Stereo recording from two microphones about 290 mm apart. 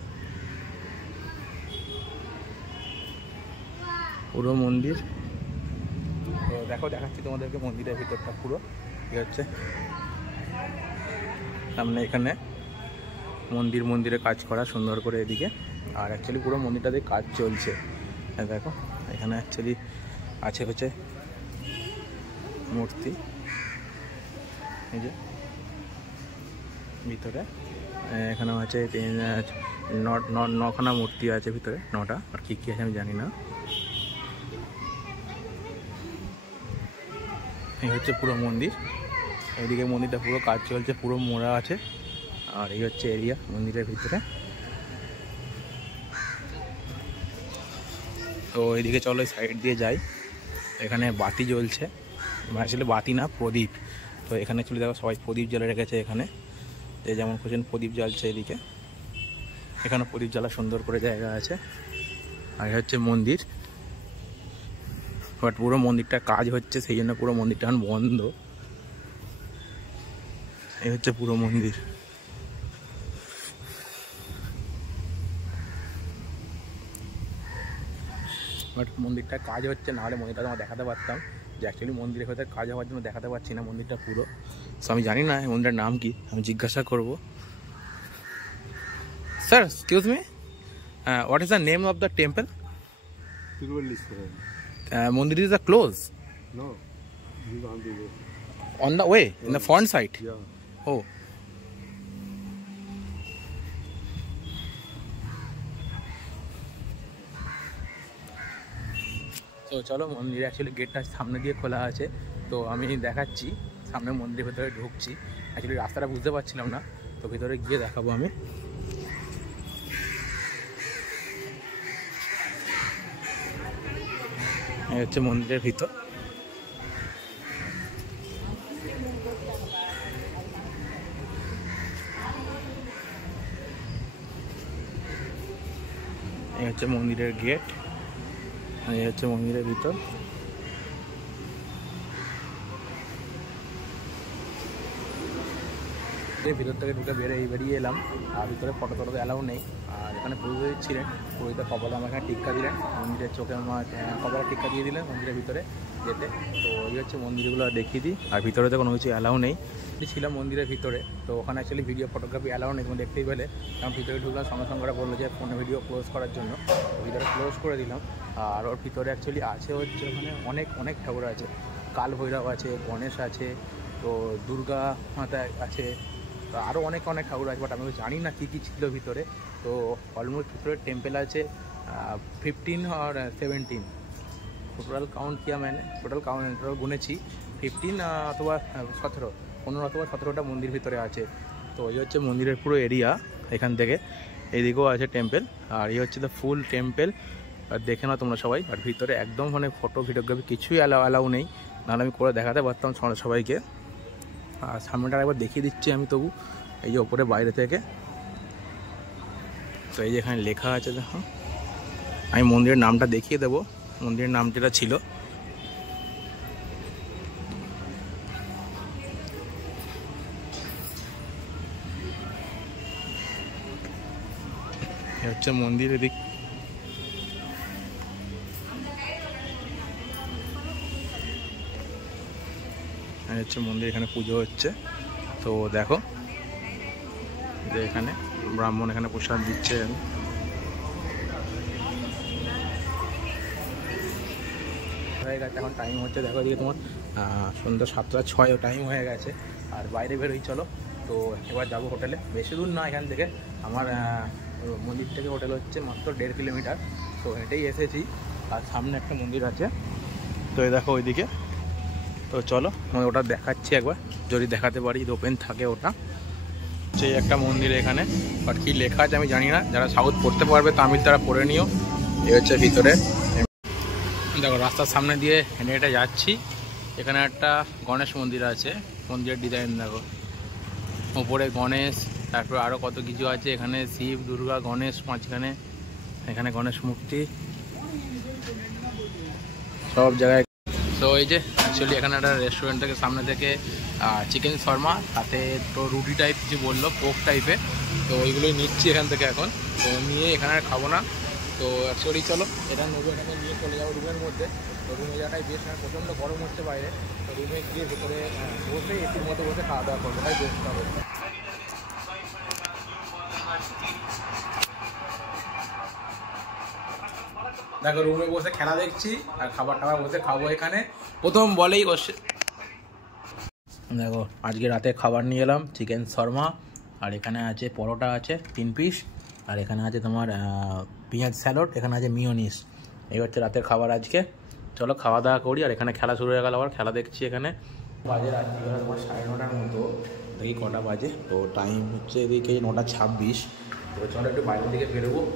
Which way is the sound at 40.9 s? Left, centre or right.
Centre.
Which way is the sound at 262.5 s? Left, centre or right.
Centre.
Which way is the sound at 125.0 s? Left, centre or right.
Centre.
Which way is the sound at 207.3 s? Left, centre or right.
Centre.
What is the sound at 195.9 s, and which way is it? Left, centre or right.
Speech, centre.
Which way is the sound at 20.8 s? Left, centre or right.
Centre.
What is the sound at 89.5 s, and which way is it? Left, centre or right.
Speech, centre.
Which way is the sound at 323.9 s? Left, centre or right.
Centre.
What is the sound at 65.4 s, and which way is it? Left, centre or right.
Speech, centre.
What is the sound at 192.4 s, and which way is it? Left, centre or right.
Speech, centre.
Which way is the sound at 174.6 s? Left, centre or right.
Centre.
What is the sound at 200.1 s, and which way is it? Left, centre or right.
Speech, centre.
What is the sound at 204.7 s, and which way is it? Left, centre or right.
Speech, centre.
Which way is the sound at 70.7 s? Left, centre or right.
Centre.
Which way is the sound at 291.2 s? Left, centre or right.
Centre.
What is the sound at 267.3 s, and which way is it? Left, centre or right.
Speech, centre.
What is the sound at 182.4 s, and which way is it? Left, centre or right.
Speech, centre.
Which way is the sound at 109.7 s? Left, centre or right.
Centre.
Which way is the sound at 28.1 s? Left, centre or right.
Centre.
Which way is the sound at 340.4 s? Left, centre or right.
Centre.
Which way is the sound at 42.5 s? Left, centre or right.
Centre.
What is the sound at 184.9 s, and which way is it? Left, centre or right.
Speech, centre.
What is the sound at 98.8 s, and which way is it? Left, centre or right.
Speech, centre.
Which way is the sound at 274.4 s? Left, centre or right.
Centre.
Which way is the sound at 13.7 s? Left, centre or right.
Centre.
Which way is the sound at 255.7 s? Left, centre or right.
Centre.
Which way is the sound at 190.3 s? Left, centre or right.
Centre.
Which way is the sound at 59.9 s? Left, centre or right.
Centre.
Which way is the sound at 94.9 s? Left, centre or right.
Centre.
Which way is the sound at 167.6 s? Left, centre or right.
Centre.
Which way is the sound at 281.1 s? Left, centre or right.
Centre.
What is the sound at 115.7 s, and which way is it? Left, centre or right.
Speech, centre.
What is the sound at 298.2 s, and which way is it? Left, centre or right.
Speech, centre.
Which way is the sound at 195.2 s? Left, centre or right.
Centre.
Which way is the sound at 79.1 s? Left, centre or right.
Centre.